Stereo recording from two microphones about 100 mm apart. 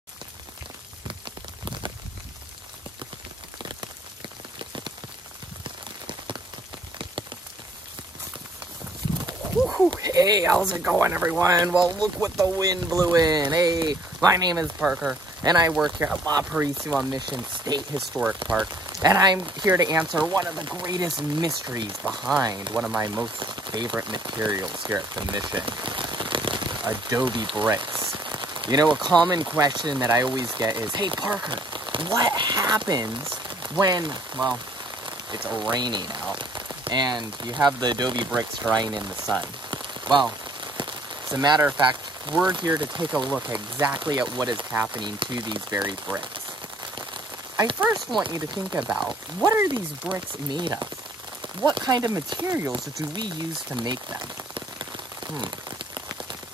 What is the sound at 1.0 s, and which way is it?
Rain on surface, 55° right (ahead or behind).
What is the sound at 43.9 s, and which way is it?
Speech, 45° right (ahead or behind).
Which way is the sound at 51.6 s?
45° right (ahead or behind).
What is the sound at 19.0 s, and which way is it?
Speech, 40° right (ahead or behind).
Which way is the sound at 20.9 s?
40° right (ahead or behind).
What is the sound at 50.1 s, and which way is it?
Speech, 5° right (ahead or behind).